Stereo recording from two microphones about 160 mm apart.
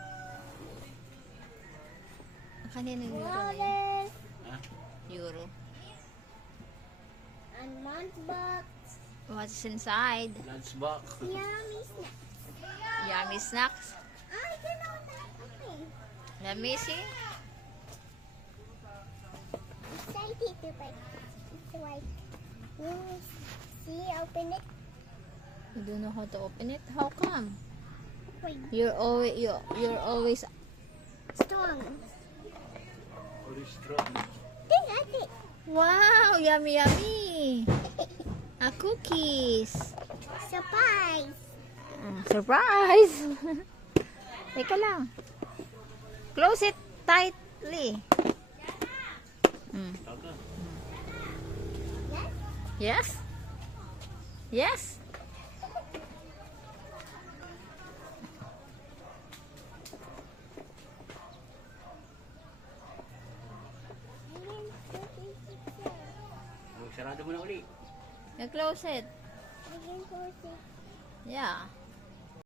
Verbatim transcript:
Kanino euro na yun? Ha? Euro. And lunchbox. What's inside? Lunchbox. Yummy snacks. Yummy snacks? I don't know that. Okay. Let me see. Excited to buy. It's like yummy snacks. See, open it. You don't know how to open it? How come? Wait. You're always you're, you're always strong. Wow, yummy yummy. A cookies. Surprise. Uh, surprise. Teka lang. Close it tightly. Mm. Yes? Yes? Sarado mo na uli. I close it. I can close it. Yeah.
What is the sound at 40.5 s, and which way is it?
A child's voice, 85° left.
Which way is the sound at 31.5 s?
90° left.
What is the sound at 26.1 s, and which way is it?
A woman's voice, 30° right (ahead or behind).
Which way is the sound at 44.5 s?
10° right (ahead or behind).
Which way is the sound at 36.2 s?
50° right (ahead or behind).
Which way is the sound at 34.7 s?
90° left.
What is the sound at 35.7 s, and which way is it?
Speech, 45° right (ahead or behind).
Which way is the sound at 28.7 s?
30° right (ahead or behind).